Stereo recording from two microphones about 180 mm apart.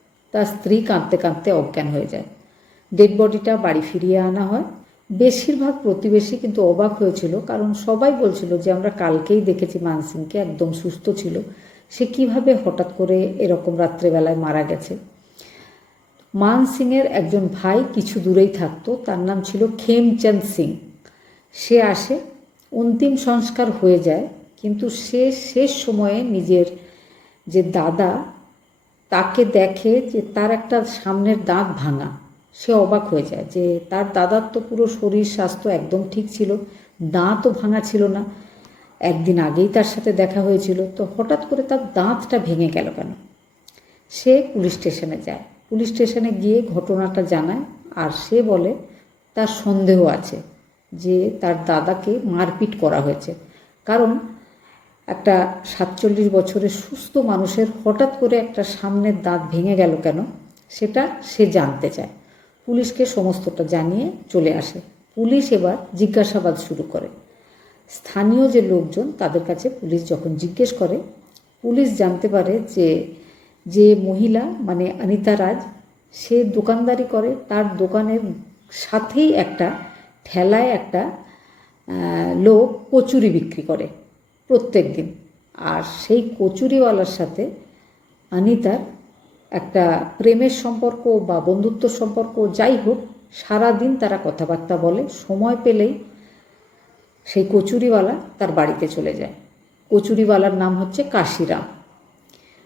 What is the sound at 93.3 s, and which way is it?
A woman's voice, 15° right (ahead or behind).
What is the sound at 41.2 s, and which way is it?
A woman's voice, 15° right (ahead or behind).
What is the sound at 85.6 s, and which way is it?
A woman's voice, 15° right (ahead or behind).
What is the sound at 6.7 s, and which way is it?
A woman's voice, 15° right (ahead or behind).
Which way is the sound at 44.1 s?
15° right (ahead or behind).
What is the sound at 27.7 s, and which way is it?
A woman's voice, 15° right (ahead or behind).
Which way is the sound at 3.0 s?
15° right (ahead or behind).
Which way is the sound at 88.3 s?
15° right (ahead or behind).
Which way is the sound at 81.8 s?
10° right (ahead or behind).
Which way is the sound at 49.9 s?
15° right (ahead or behind).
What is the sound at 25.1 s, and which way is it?
A woman's voice, 10° right (ahead or behind).